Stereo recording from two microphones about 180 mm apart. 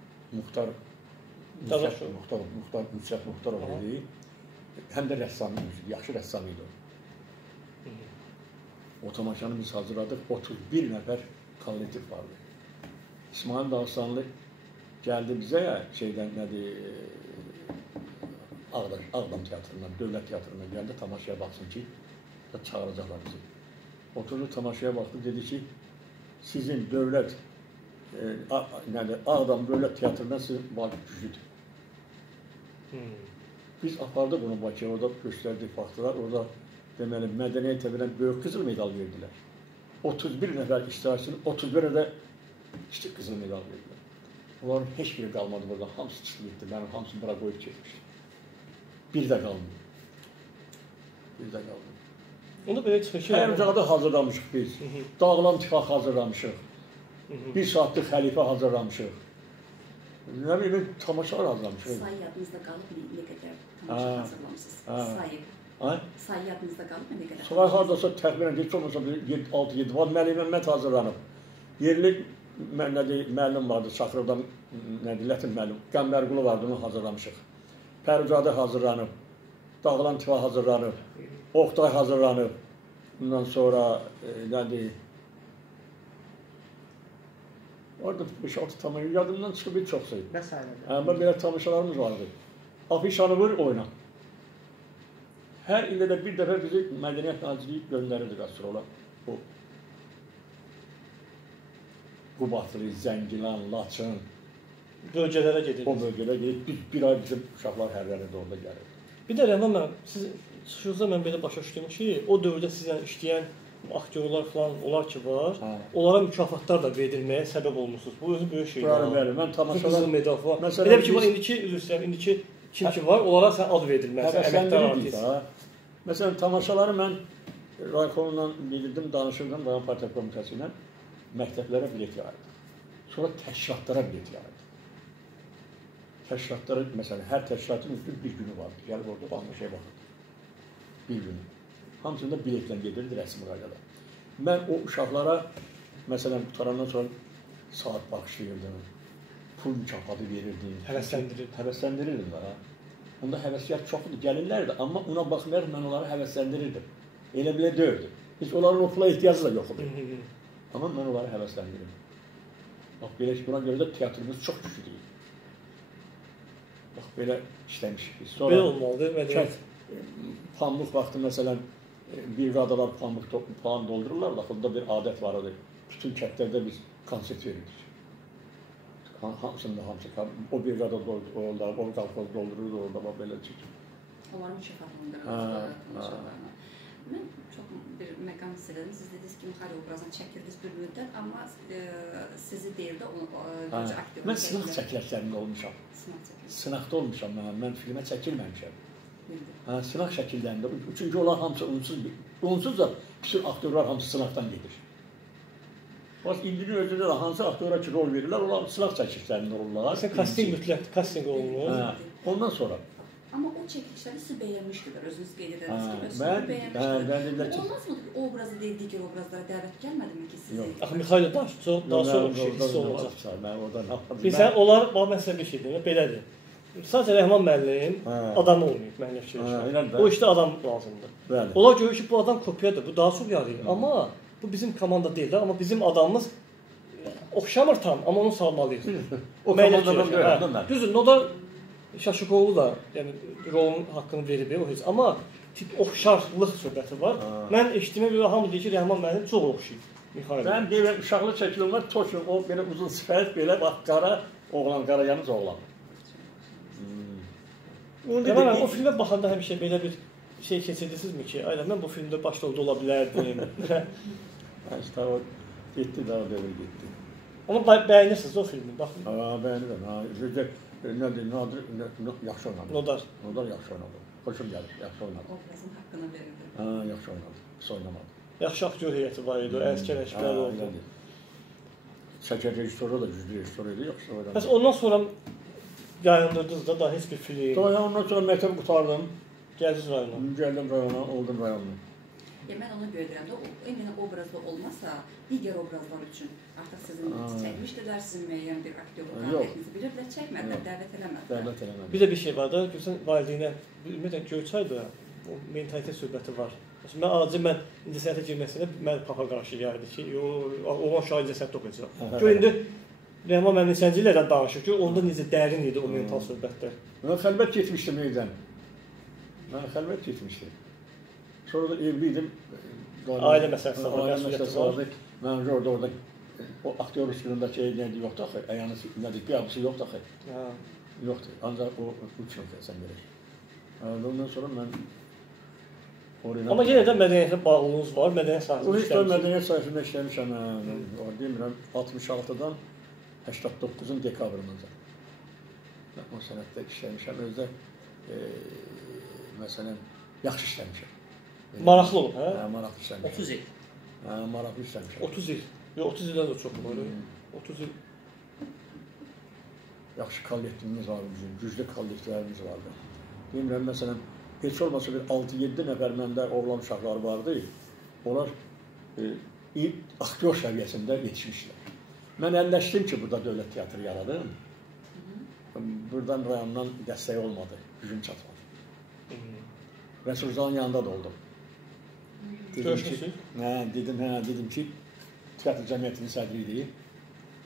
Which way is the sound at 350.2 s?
20° right (ahead or behind).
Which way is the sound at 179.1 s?
20° right (ahead or behind).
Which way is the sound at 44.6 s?
25° right (ahead or behind).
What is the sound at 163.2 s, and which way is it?
Speech, 25° right (ahead or behind).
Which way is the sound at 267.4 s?
5° left (ahead or behind).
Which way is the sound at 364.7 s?
20° right (ahead or behind).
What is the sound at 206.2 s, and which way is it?
A man's voice, 20° right (ahead or behind).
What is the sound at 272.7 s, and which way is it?
Speech, 5° left (ahead or behind).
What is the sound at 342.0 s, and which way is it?
Speech, 20° right (ahead or behind).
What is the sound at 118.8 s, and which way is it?
A man's voice, 20° right (ahead or behind).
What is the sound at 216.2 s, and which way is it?
A man's voice, 20° right (ahead or behind).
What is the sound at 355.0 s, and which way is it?
Speech, 10° left (ahead or behind).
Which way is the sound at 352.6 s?
20° right (ahead or behind).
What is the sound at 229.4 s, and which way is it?
A man's voice, 25° right (ahead or behind).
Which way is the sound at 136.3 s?
25° right (ahead or behind).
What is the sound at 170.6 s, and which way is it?
Speech, 20° right (ahead or behind).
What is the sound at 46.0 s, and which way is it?
A man's voice, 25° right (ahead or behind).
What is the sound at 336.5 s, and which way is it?
A man's voice, 5° left (ahead or behind).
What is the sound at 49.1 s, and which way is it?
A man's voice, 25° right (ahead or behind).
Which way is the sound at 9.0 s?
20° right (ahead or behind).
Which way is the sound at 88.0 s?
20° right (ahead or behind).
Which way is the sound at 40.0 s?
20° right (ahead or behind).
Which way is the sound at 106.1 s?
20° right (ahead or behind).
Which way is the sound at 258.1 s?
20° right (ahead or behind).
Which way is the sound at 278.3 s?
5° left (ahead or behind).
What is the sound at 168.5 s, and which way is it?
Speech, 10° left (ahead or behind).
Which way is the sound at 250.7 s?
20° right (ahead or behind).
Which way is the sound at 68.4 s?
20° right (ahead or behind).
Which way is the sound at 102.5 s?
25° right (ahead or behind).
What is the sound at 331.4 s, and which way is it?
Speech, 20° right (ahead or behind).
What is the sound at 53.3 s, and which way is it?
A man's voice, 20° right (ahead or behind).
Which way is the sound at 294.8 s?
80° right.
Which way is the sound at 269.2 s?
20° right (ahead or behind).